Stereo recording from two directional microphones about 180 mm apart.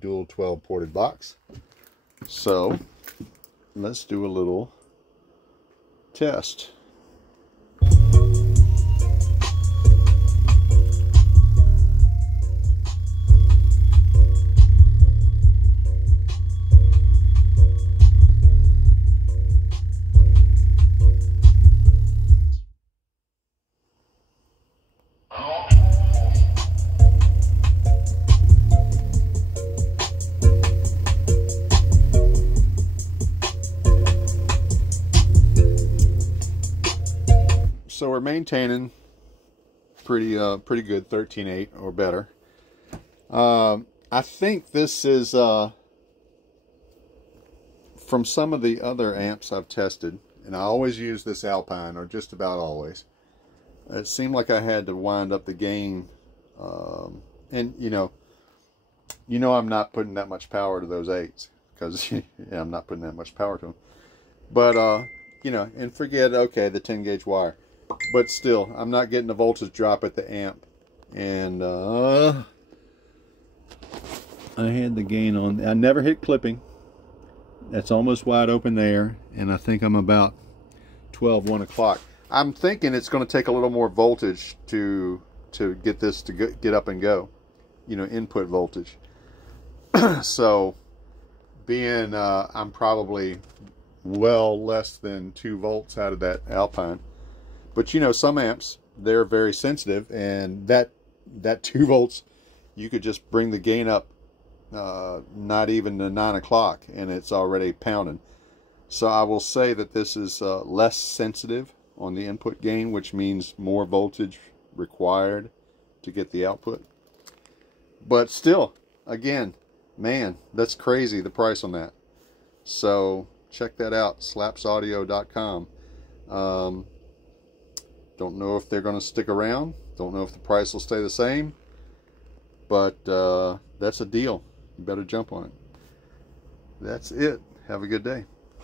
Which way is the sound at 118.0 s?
30° left (ahead or behind).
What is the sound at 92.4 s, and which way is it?
Speech, 20° left (ahead or behind).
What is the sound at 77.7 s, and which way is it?
Speech, 40° left (ahead or behind).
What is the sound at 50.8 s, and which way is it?
Speech, centre (ahead or behind).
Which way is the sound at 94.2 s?
Centre (ahead or behind).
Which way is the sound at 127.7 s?
30° left (ahead or behind).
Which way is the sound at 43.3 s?
45° left (ahead or behind).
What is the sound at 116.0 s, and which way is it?
Speech, 35° left (ahead or behind).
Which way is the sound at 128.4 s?
30° left (ahead or behind).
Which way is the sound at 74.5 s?
35° left (ahead or behind).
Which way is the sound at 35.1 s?
50° left (ahead or behind).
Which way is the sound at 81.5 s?
55° left (ahead or behind).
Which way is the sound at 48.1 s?
35° left (ahead or behind).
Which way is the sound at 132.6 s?
30° left (ahead or behind).